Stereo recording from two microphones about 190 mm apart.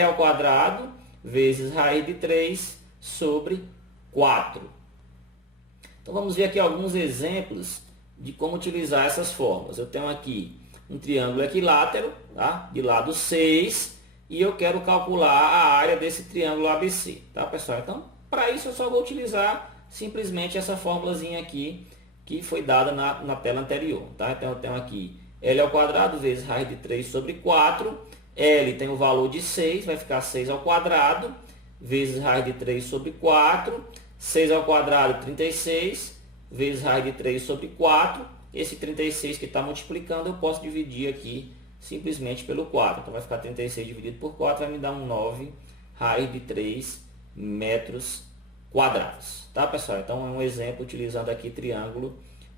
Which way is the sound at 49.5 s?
60° right (ahead or behind).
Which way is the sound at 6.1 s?
55° right (ahead or behind).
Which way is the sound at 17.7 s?
55° right (ahead or behind).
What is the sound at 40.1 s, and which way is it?
Speech, 60° right (ahead or behind).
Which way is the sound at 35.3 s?
55° right (ahead or behind).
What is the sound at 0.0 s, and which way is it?
Speech, 60° right (ahead or behind).